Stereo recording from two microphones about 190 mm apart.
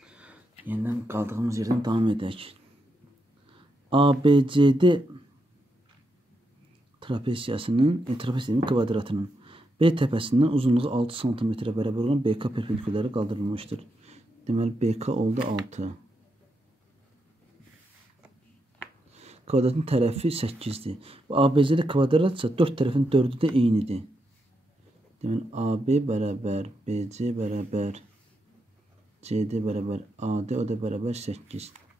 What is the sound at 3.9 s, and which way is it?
Speech, 25° right (ahead or behind).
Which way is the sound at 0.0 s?
5° right (ahead or behind).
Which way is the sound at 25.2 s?
35° right (ahead or behind).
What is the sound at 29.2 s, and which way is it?
Speech, 35° right (ahead or behind).